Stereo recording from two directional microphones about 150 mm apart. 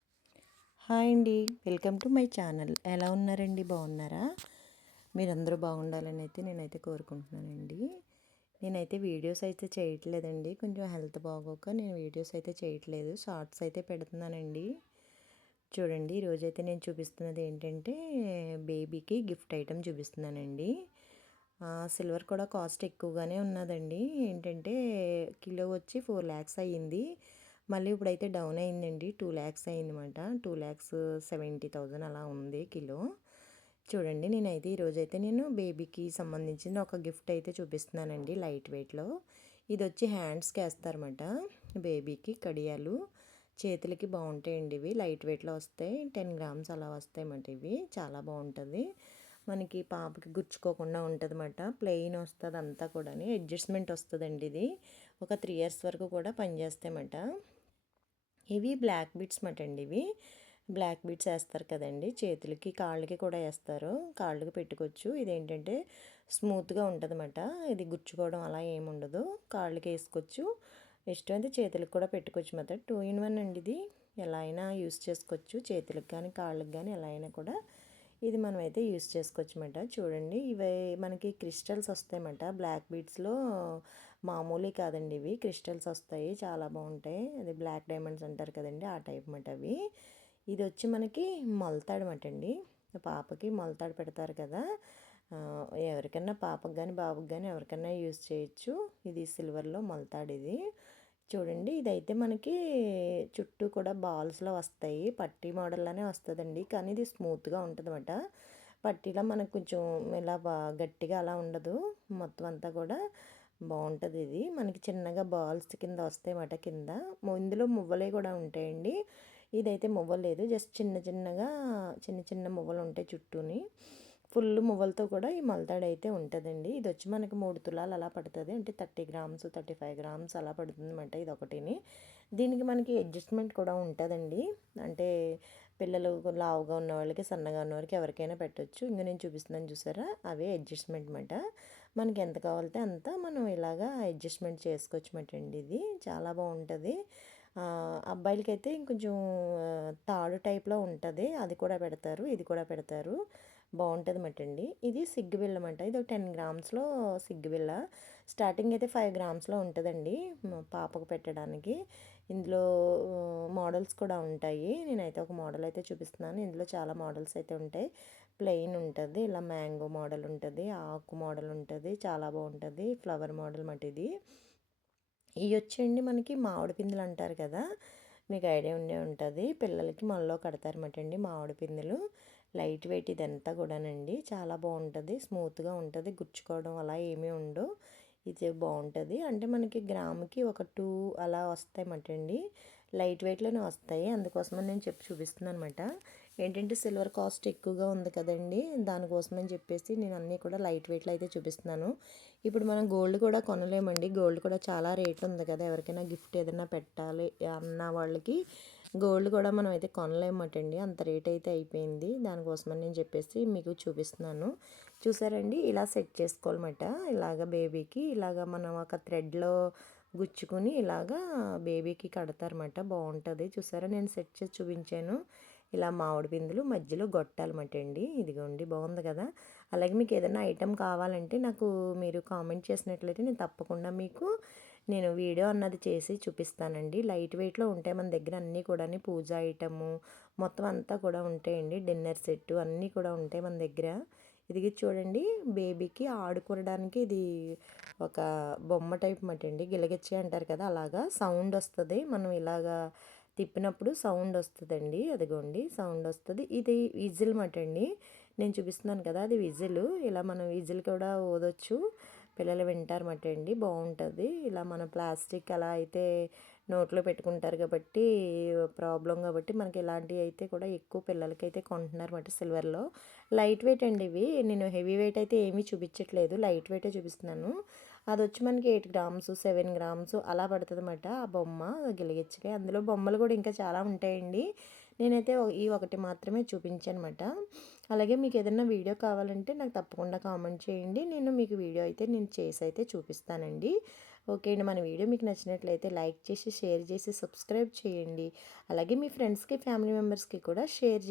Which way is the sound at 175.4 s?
5° left (ahead or behind).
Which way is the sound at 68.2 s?
5° left (ahead or behind).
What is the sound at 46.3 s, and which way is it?
A woman's voice, 20° left (ahead or behind).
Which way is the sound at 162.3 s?
10° left (ahead or behind).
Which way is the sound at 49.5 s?
10° left (ahead or behind).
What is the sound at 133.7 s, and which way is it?
Speech, 15° left (ahead or behind).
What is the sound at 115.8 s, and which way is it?
Speech, 15° left (ahead or behind).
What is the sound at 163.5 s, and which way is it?
Speech, 5° left (ahead or behind).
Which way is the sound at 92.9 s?
15° left (ahead or behind).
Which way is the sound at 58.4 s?
5° left (ahead or behind).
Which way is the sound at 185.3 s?
20° right (ahead or behind).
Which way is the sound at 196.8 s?
30° left (ahead or behind).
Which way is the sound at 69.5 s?
5° left (ahead or behind).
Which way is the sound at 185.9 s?
10° left (ahead or behind).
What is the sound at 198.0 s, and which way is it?
A woman's voice, 25° left (ahead or behind).